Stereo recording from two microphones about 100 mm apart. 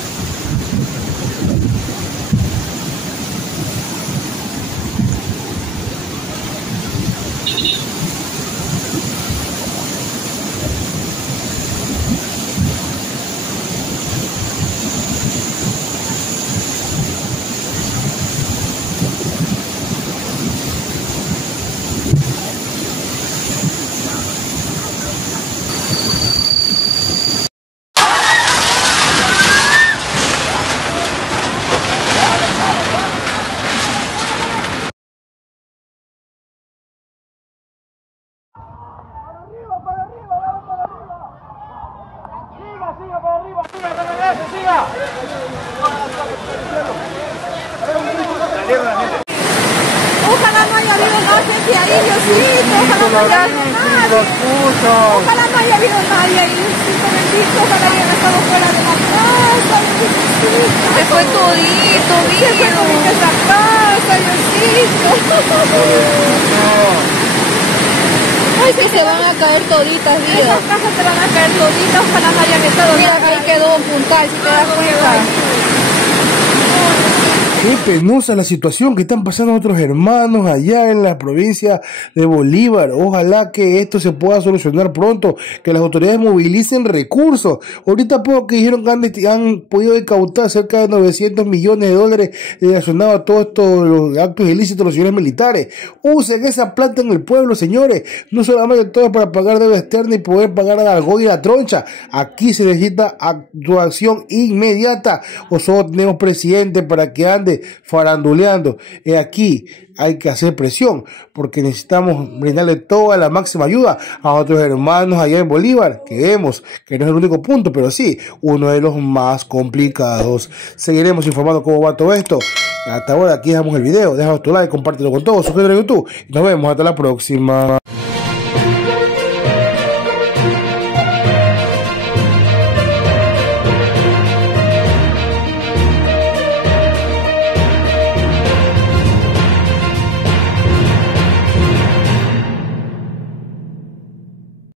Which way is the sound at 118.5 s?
35° left (ahead or behind).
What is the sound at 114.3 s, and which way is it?
Speech, 30° left (ahead or behind).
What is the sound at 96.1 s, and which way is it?
Speech, 55° left (ahead or behind).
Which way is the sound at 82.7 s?
55° left (ahead or behind).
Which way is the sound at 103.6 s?
55° left (ahead or behind).